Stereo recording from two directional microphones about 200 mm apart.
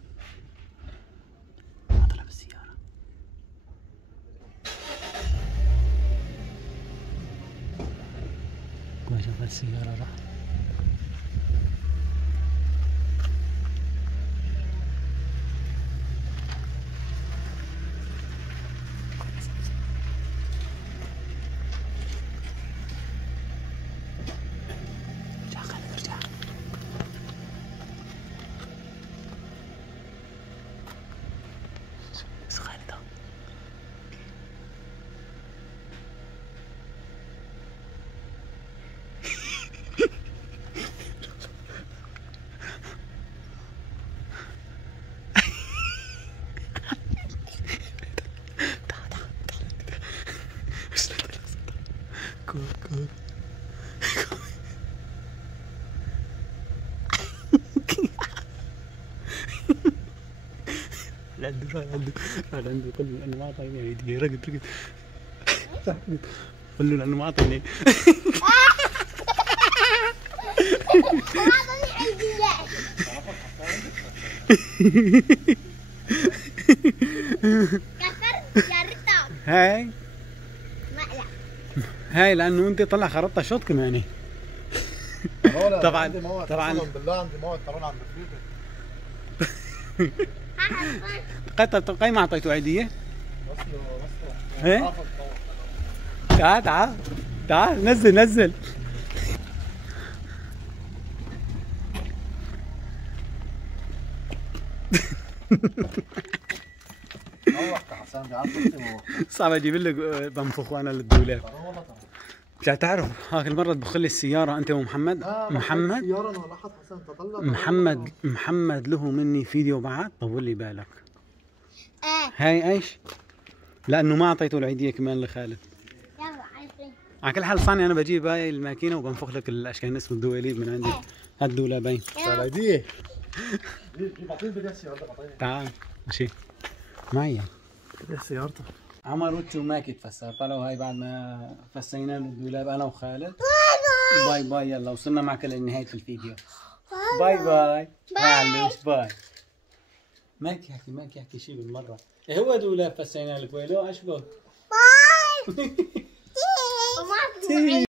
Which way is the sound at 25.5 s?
20° right (ahead or behind).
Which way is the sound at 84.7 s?
25° left (ahead or behind).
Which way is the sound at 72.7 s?
5° right (ahead or behind).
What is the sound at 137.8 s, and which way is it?
Speech, 10° right (ahead or behind).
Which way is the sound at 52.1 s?
5° left (ahead or behind).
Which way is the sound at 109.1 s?
5° left (ahead or behind).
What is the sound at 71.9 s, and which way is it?
Children playing, centre (ahead or behind).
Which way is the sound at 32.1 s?
10° left (ahead or behind).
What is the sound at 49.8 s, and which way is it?
Pant, 5° right (ahead or behind).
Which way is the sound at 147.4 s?
10° right (ahead or behind).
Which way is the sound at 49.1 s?
20° right (ahead or behind).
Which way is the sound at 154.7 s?
15° left (ahead or behind).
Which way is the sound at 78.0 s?
50° left (ahead or behind).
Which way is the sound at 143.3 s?
25° left (ahead or behind).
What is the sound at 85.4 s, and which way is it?
A man's voice, 5° left (ahead or behind).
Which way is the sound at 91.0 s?
Centre (ahead or behind).